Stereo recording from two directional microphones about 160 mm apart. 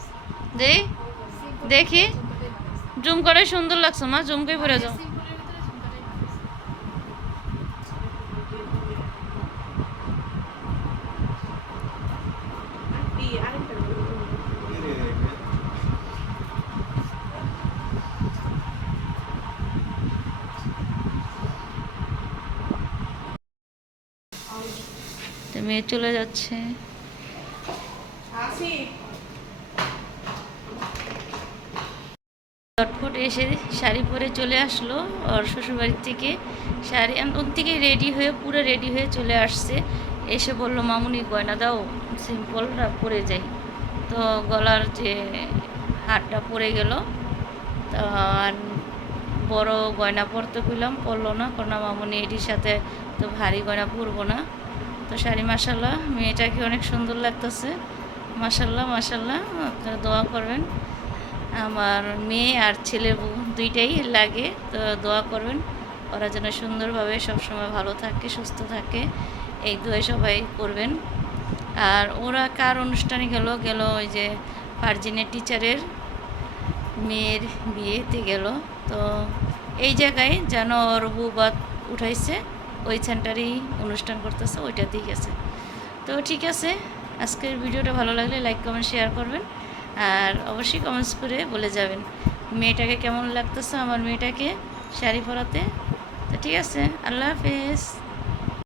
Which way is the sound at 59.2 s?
Centre (ahead or behind).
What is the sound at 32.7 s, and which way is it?
Speech, centre (ahead or behind).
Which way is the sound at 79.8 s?
Centre (ahead or behind).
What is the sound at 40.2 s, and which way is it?
Speech, centre (ahead or behind).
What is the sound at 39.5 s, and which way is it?
Music, centre (ahead or behind).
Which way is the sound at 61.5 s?
Centre (ahead or behind).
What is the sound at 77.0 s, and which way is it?
Speech, centre (ahead or behind).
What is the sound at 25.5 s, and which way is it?
Speech, 5° left (ahead or behind).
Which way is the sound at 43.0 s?
10° left (ahead or behind).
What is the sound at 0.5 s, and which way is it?
Speech, 5° left (ahead or behind).